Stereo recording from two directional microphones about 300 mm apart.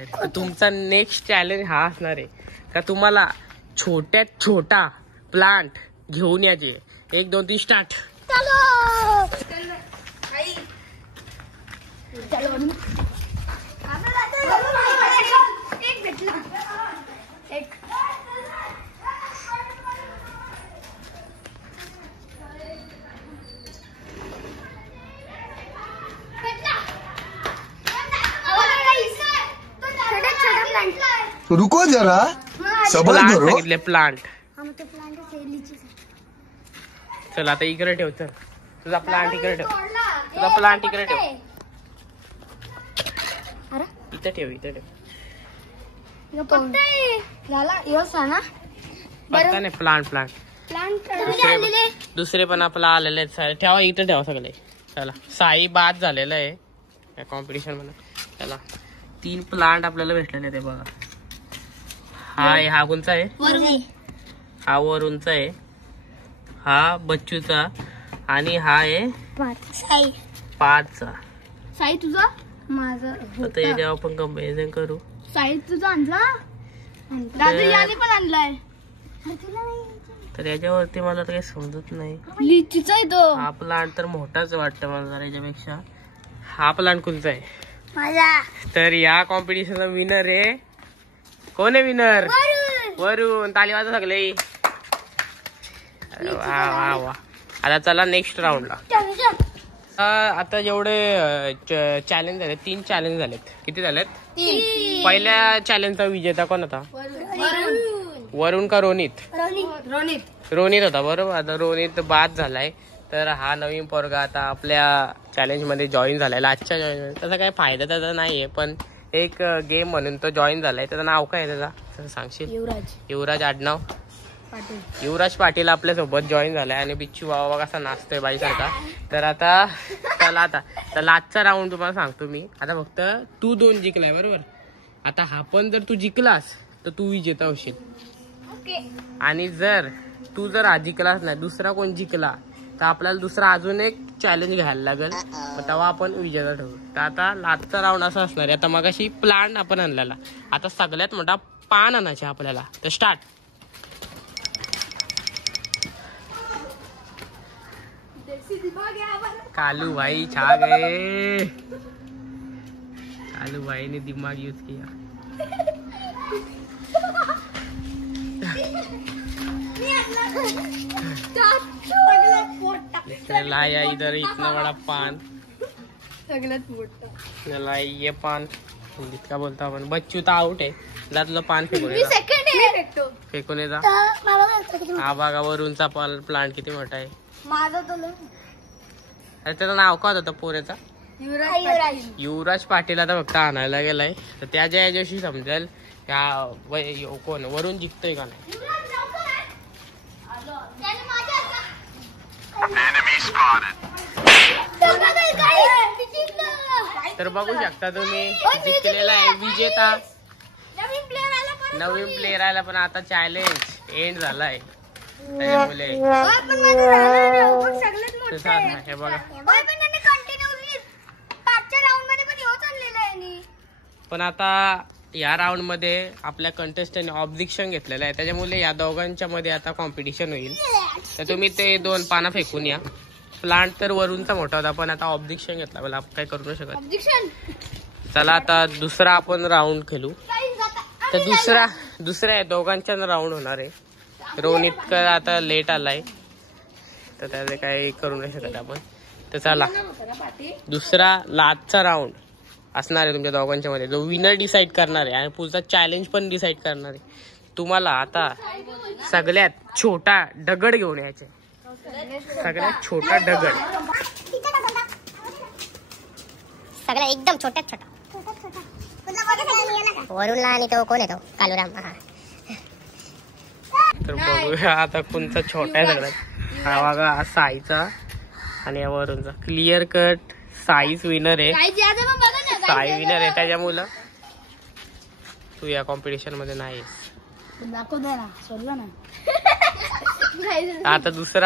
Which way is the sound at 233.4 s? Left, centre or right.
Centre.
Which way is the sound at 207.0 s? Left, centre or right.
Centre.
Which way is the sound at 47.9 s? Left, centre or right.
Centre.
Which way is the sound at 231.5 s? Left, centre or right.
Centre.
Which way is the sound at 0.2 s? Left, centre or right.
Centre.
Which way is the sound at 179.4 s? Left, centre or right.
Centre.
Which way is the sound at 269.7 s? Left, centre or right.
Left.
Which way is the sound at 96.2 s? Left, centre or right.
Centre.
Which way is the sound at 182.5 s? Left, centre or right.
Left.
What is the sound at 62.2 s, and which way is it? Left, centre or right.
Speech, centre.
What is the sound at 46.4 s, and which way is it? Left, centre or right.
Speech, left.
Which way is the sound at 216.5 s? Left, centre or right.
Left.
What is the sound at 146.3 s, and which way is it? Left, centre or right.
Speech, centre.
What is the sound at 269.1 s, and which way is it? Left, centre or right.
Children playing, centre.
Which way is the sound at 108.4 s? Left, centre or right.
Centre.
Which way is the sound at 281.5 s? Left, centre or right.
Left.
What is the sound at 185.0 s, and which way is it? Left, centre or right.
Speech, centre.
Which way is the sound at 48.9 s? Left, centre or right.
Left.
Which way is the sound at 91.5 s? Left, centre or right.
Centre.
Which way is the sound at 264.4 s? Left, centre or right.
Centre.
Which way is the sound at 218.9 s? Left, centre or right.
Centre.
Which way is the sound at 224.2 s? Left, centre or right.
Centre.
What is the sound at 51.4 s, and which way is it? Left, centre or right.
Speech, centre.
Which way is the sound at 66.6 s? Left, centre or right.
Centre.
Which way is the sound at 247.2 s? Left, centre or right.
Centre.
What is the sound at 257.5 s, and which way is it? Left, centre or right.
Speech, centre.